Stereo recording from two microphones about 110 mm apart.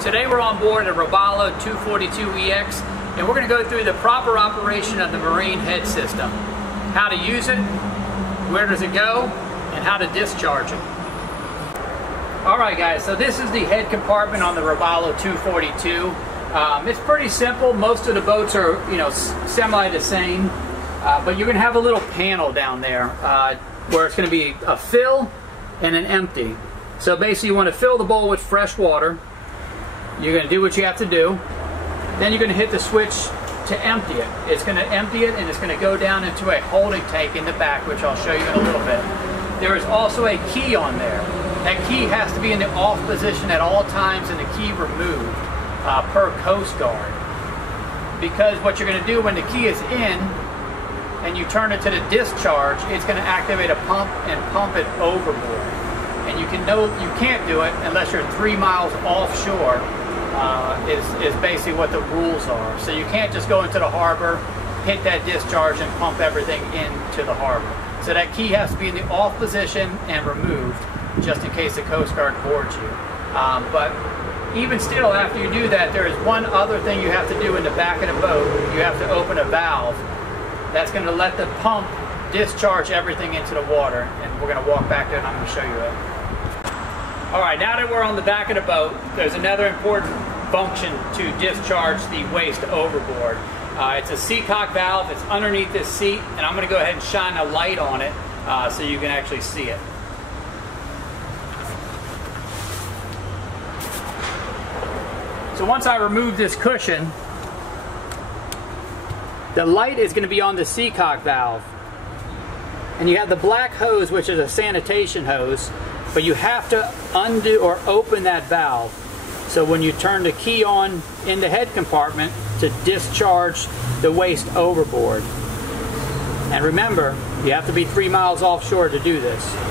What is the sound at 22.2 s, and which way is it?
Speech, 20° right (ahead or behind).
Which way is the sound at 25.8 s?
40° right (ahead or behind).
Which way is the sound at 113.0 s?
35° left (ahead or behind).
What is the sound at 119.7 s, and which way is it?
Speech, 40° left (ahead or behind).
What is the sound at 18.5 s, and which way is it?
Speech, 15° right (ahead or behind).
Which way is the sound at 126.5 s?
40° left (ahead or behind).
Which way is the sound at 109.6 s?
35° left (ahead or behind).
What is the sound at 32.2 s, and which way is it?
Speech, 20° right (ahead or behind).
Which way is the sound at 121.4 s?
35° left (ahead or behind).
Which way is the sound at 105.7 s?
30° left (ahead or behind).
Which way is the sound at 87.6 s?
15° left (ahead or behind).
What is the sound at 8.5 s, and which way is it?
Speech, 5° left (ahead or behind).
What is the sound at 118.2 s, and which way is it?
Speech, 40° left (ahead or behind).